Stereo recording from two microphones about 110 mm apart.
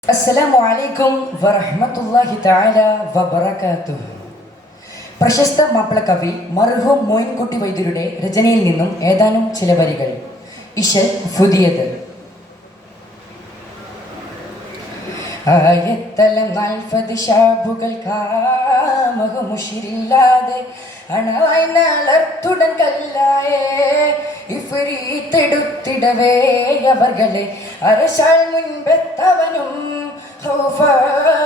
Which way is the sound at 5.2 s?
30° left (ahead or behind).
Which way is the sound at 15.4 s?
30° left (ahead or behind).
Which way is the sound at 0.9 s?
30° left (ahead or behind).